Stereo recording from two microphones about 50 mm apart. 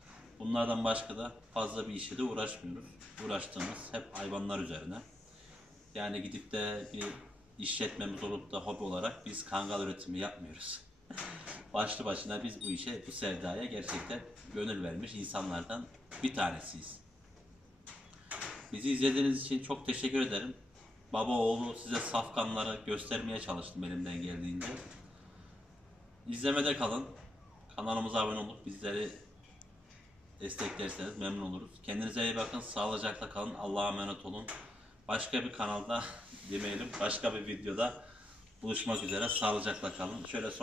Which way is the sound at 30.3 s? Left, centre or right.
Right.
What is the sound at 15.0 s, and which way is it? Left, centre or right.
A man's voice, right.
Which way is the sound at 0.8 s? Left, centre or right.
Right.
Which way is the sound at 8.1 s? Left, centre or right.
Centre.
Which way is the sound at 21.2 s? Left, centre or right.
Right.